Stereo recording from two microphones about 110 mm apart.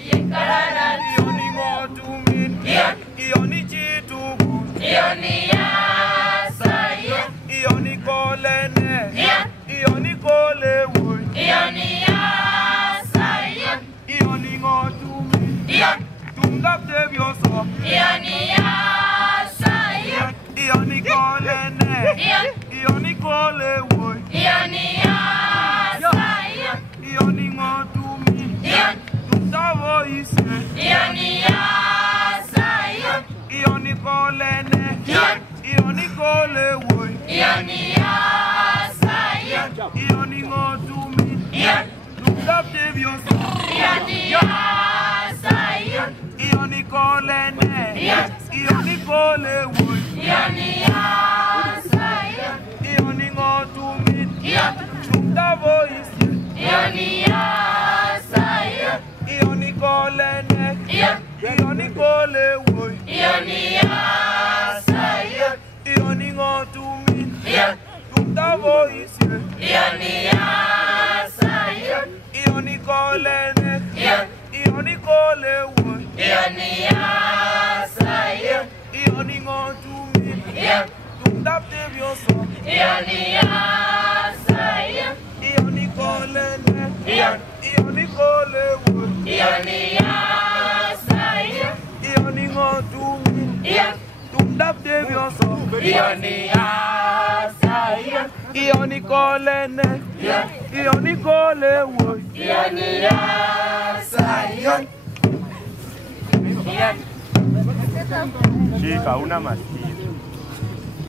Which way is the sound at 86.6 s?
30° left (ahead or behind).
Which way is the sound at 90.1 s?
10° left (ahead or behind).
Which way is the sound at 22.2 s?
5° right (ahead or behind).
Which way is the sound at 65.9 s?
20° left (ahead or behind).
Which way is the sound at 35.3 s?
20° left (ahead or behind).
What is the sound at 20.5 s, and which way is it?
Music, 20° left (ahead or behind).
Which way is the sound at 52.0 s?
20° left (ahead or behind).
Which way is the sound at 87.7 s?
30° left (ahead or behind).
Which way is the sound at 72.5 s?
20° left (ahead or behind).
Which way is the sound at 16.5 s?
15° left (ahead or behind).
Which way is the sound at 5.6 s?
5° left (ahead or behind).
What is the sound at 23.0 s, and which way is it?
Music, 15° left (ahead or behind).